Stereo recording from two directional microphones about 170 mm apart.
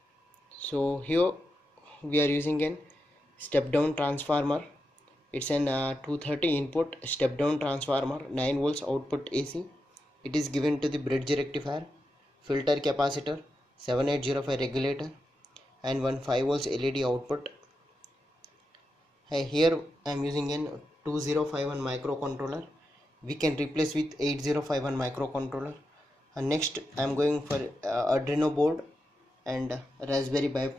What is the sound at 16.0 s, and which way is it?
Speech, centre (ahead or behind).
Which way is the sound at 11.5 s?
25° right (ahead or behind).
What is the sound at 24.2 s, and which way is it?
Speech, centre (ahead or behind).